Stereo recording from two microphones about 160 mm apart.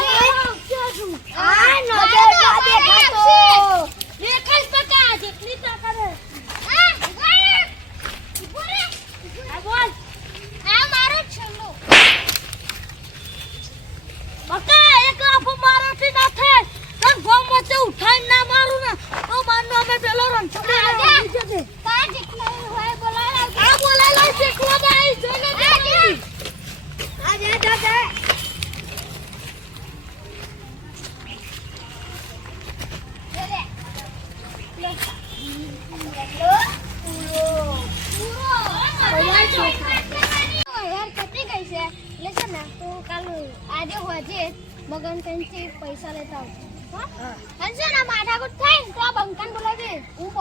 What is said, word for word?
આ નજર ના દેખાતો દેખાય પકા જેટલી તાકાત આ બોલે આ બોલ આ મારો છલ્લો બકા એક લાફો મારથી ના થાય તન ગોમ મતે ઉઠાઈ ના મારું ને તો મારનો અમે પેલો રણછોડે આવી જશે કા જેટલા હોય બોલાય આ બોલાય લા શેકવા ભાઈ જોને આ જા જા જા મગન કંઈ પૈસા લેતા આવજો હા અને છે ને માથાકૂટ થાય તો આ બંકાન બોલાવી દે.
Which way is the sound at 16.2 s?
10° left (ahead or behind).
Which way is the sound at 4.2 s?
50° right (ahead or behind).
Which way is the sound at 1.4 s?
5° left (ahead or behind).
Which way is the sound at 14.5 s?
Centre (ahead or behind).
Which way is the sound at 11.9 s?
Centre (ahead or behind).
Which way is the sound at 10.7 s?
5° left (ahead or behind).